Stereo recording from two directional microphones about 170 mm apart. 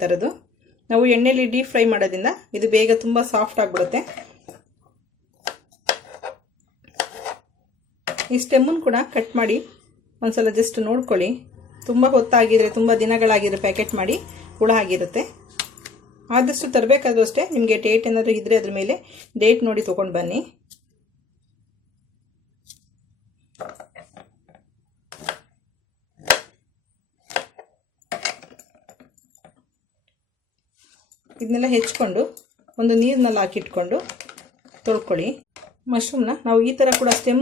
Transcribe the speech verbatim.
ಥರದ್ದು. ನಾವು ಎಣ್ಣೆಲಿ ಡೀಪ್ ಫ್ರೈ ಮಾಡೋದ್ರಿಂದ ಇದು ಬೇಗ ತುಂಬ ಸಾಫ್ಟ್ ಆಗಿಬಿಡುತ್ತೆ. ಈ ಸ್ಟೆಮ್ಮನ್ನು ಕೂಡ ಕಟ್ ಮಾಡಿ ಒಂದ್ಸಲ ಜಸ್ಟ್ ನೋಡ್ಕೊಳ್ಳಿ. ತುಂಬ ಹೊತ್ತಾಗಿದ್ರೆ, ತುಂಬ ದಿನಗಳಾಗಿದ್ರೆ ಪ್ಯಾಕೆಟ್ ಮಾಡಿ ಹುಳ ಆಗಿರುತ್ತೆ. ಆದಷ್ಟು ತರಬೇಕಾದ್ರೂ ಅಷ್ಟೇ ನಿಮಗೆ ಡೇಟ್ ಏನಾದರೂ ಇದ್ದರೆ ಅದ್ರ ಮೇಲೆ ಡೇಟ್ ನೋಡಿ ತೊಗೊಂಡು ಬನ್ನಿ. ಇದನ್ನೆಲ್ಲ ಹೆಚ್ಕೊಂಡು ಒಂದು ನೀರಿನಲ್ಲಿ ಹಾಕಿಟ್ಕೊಂಡು ತೊಳ್ಕೊಳ್ಳಿ. ಮಶ್ರೂಮ್ನ ನಾವು ಈ ಥರ ಕೂಡ ಸ್ಟೆಮ್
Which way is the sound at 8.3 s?
35° right (ahead or behind).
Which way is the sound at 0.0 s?
45° right (ahead or behind).